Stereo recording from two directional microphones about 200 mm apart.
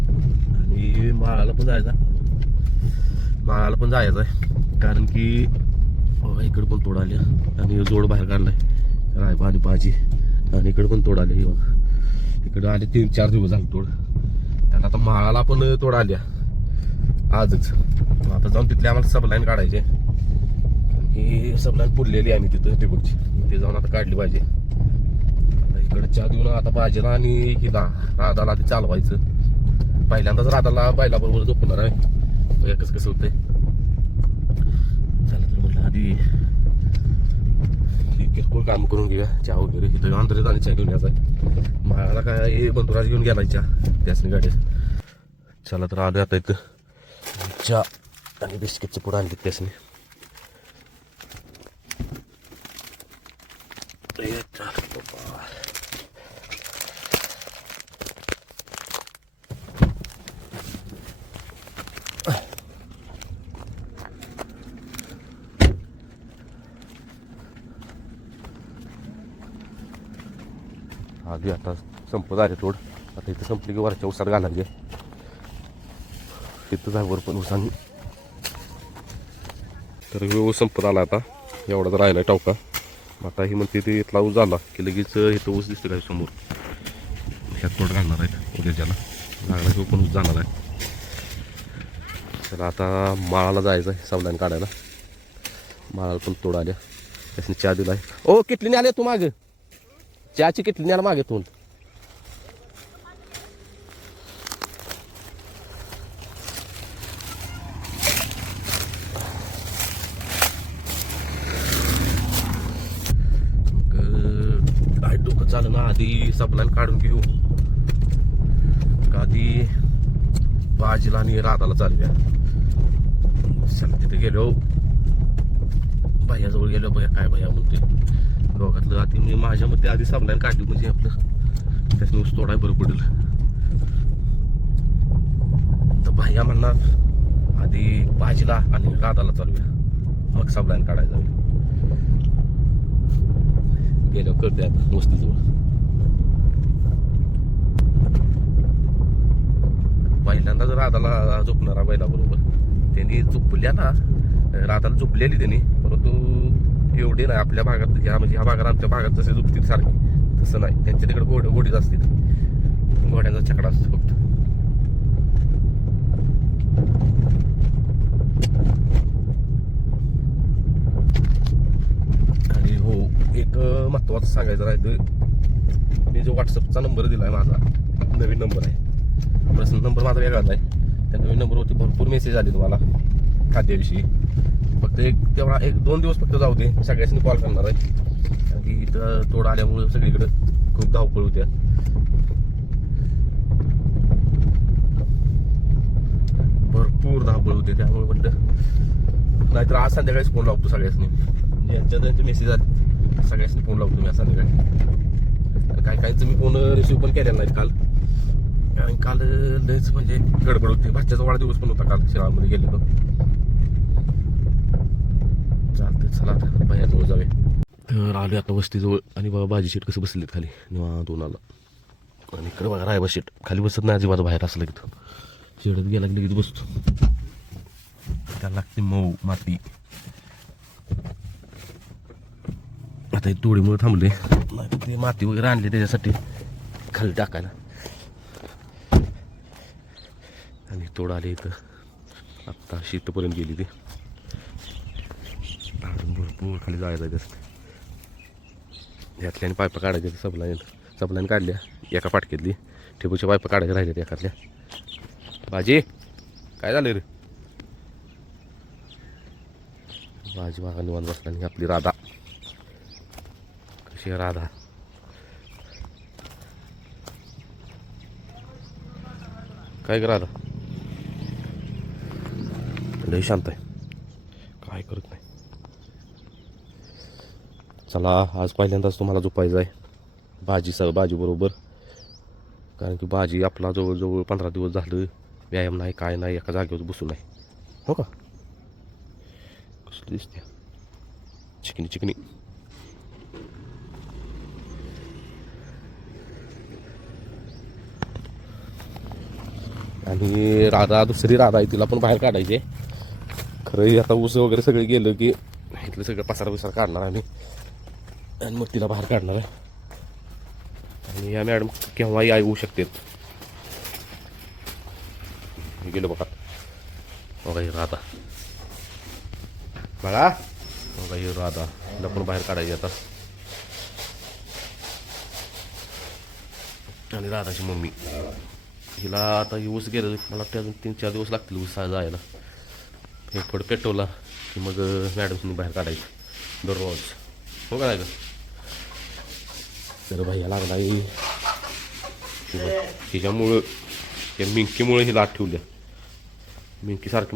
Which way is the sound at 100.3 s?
5° right (ahead or behind).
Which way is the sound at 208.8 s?
25° right (ahead or behind).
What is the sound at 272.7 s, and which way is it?
Vehicle, 10° right (ahead or behind).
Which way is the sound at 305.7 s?
5° right (ahead or behind).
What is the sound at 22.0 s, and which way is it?
Speech, 40° right (ahead or behind).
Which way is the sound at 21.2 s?
10° right (ahead or behind).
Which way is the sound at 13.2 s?
35° right (ahead or behind).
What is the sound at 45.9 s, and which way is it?
Speech, 15° right (ahead or behind).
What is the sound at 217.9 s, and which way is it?
Speech, 10° right (ahead or behind).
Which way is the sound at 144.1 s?
25° right (ahead or behind).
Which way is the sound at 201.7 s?
25° right (ahead or behind).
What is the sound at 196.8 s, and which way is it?
Speech, 10° right (ahead or behind).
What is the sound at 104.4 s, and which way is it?
Crumpling, 5° left (ahead or behind).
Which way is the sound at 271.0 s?
35° left (ahead or behind).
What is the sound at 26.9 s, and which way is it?
Speech, 20° right (ahead or behind).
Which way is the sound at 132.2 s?
Centre (ahead or behind).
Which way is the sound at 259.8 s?
45° right (ahead or behind).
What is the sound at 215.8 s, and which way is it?
Speech, 5° right (ahead or behind).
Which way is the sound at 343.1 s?
5° right (ahead or behind).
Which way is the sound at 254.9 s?
35° right (ahead or behind).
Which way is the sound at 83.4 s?
15° right (ahead or behind).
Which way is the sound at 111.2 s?
55° right (ahead or behind).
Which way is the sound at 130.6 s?
15° right (ahead or behind).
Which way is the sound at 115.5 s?
30° right (ahead or behind).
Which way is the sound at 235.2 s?
Centre (ahead or behind).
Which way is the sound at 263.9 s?
10° right (ahead or behind).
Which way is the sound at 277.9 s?
25° right (ahead or behind).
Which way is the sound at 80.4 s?
5° right (ahead or behind).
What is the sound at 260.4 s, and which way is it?
Speech, 20° right (ahead or behind).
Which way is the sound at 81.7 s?
25° right (ahead or behind).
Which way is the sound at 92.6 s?
Centre (ahead or behind).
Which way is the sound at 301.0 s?
15° right (ahead or behind).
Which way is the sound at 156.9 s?
10° right (ahead or behind).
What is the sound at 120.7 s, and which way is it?
Speech, 15° right (ahead or behind).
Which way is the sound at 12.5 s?
20° right (ahead or behind).